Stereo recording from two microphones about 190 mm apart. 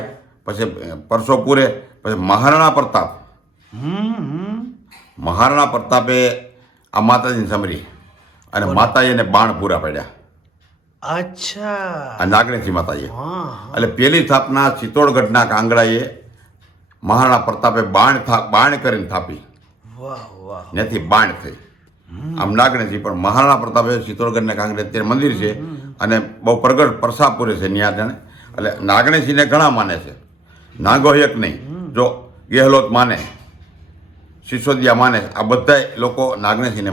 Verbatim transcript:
પછી પરસો પૂરે, પછી મહારાણા પ્રતાપ મહારાણા પ્રતાપે આ માતાજીને સમરી અને માતાજી એને બાણ પૂરા પડ્યા. અચ્છા. આ નાગણેશ્રી માતાજી. એટલે પેલી સ્થાપના ચિત્તોડગઢના કાંગડાએ મહારાણા પ્રતાપે બાણ બાણ કરીને થાપી. વાહ વાહ. ત્યાંથી બાણ થઈ. આમ નાગણેશ્રી પણ મહારાણા પ્રતાપે ચિત્તોડગઢના કાંગડે અત્યારે મંદિર છે અને બહુ પ્રગટ પરસાપુરે છે ત્યાં જાણે. એટલે નાગણેશ્રીને ઘણા માને છે, નાગો એક નહીં. જો ગેહલોત માને, સિસોદિયા માને, આ બધા લોકો નાગણેશ્રીને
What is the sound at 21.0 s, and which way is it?
Speech, 15° left (ahead or behind).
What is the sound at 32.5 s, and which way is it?
Speech, 15° left (ahead or behind).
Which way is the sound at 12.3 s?
15° left (ahead or behind).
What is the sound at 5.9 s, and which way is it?
Speech, 30° left (ahead or behind).